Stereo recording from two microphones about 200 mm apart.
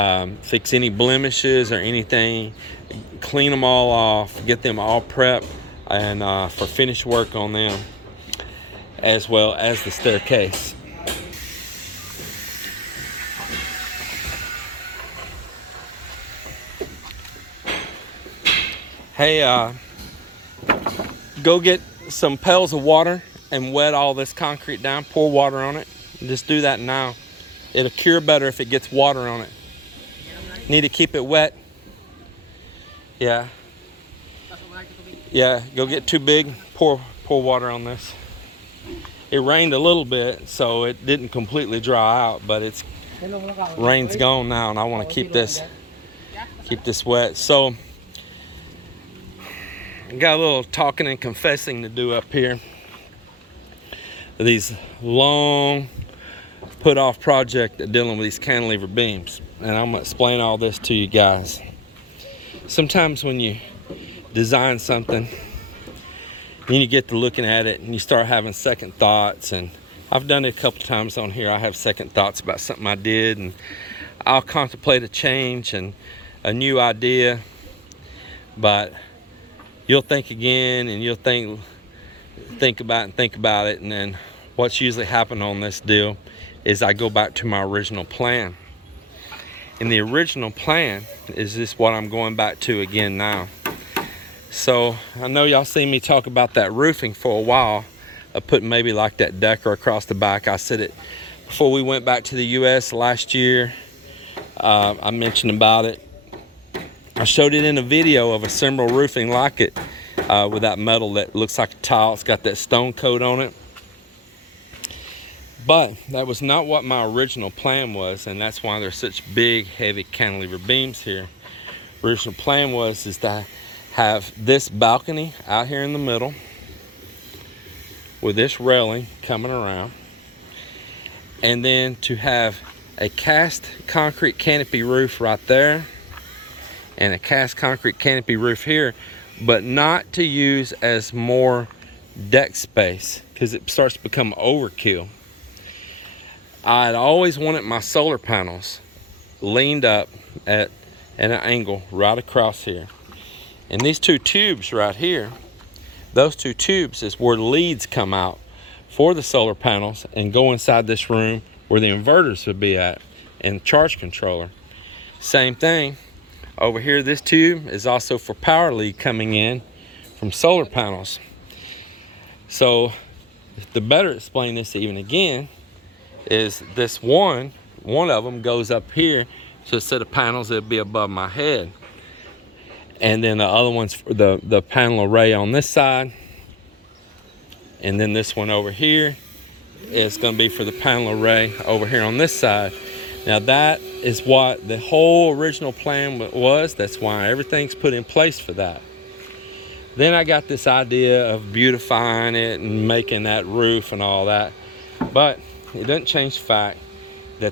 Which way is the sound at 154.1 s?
10° left (ahead or behind).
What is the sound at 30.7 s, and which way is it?
Speech, 15° left (ahead or behind).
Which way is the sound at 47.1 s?
15° left (ahead or behind).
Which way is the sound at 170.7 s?
15° left (ahead or behind).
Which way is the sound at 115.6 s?
40° left (ahead or behind).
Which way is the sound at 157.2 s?
20° left (ahead or behind).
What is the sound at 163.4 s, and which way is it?
Speech, 30° left (ahead or behind).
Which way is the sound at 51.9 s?
40° left (ahead or behind).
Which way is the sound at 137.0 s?
15° left (ahead or behind).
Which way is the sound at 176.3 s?
10° left (ahead or behind).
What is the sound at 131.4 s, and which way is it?
Speech, 25° left (ahead or behind).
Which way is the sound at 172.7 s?
40° left (ahead or behind).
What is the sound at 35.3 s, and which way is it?
Speech, 20° left (ahead or behind).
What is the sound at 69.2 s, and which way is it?
Speech, 35° left (ahead or behind).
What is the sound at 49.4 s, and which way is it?
Speech, 10° left (ahead or behind).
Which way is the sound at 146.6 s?
30° left (ahead or behind).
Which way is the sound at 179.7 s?
25° left (ahead or behind).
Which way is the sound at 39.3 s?
35° left (ahead or behind).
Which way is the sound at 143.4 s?
40° left (ahead or behind).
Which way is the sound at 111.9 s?
30° left (ahead or behind).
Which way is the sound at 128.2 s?
15° left (ahead or behind).